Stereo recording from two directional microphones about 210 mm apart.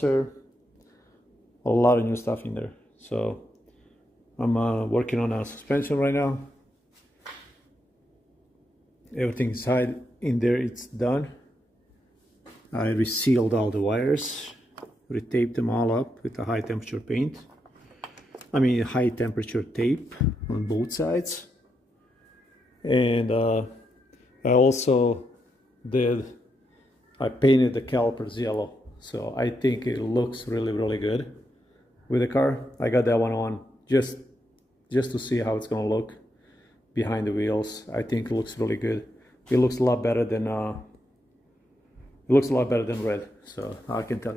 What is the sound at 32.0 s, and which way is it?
Speech, 15° left (ahead or behind).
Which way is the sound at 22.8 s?
20° left (ahead or behind).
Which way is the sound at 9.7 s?
10° left (ahead or behind).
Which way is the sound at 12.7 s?
5° left (ahead or behind).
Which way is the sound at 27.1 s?
25° left (ahead or behind).